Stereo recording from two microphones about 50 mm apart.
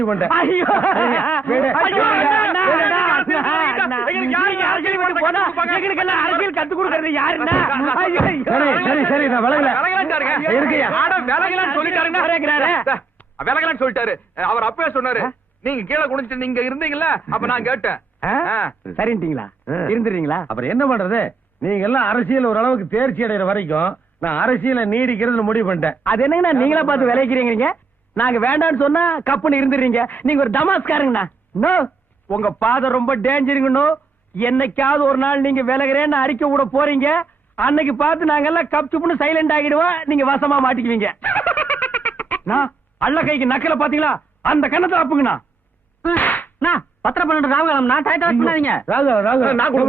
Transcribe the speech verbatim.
அரசியல் கத்து கொடுக்கறது யாருன்னா சரி சரி நான் விலகலான்னு சொல்லிட்டாரு. அவர் அப்பவே சொன்னாரு நீங்க கீழே குடிச்சிட்டு நீங்க இருந்தீங்களா, அப்ப நான் கேட்டேன் சரிங்களா இருந்துறீங்களா. அப்புறம் என்ன பண்றது, நீங்க எல்லாம் அரசியல் ஓரளவுக்கு தேர்ச்சி அடைகிற வரைக்கும் நான் அரசியல நீடிக்கிறது முடிவு பண்ணிட்டேன். அது என்னங்க நீங்களா பார்த்து விளைக்கிறீங்க, நாங்க வேண்டாம்னு சொன்னா கப்புன்னு இருந்துறீங்க. நீங்க ஒரு தமாஸ்காரங்கண்ணா. நோ, உங்க பாதை ரொம்ப டேஞ்சருங்கண்ணோ. என்னைக்காவது ஒரு நாள் நீங்க விலகிறேன்னு அறிக்கை கூட போறீங்க, அன்னைக்கு பார்த்து நாங்க எல்லாம் கப் சுப்புன்னு சைலண்ட் ஆகிடுவோம், நீங்க வசமா மாட்டிக்குவீங்க. அல்ல கைக்கு நக்கல பாத்தீங்களா, அந்த கண்ணத்துல அப்புங்கண்ணா. பத்திரம் பன்னெண்டு ராகுலம் நான் ராகு ராகு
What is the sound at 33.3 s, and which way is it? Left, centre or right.
A man's voice, left.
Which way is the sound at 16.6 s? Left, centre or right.
Left.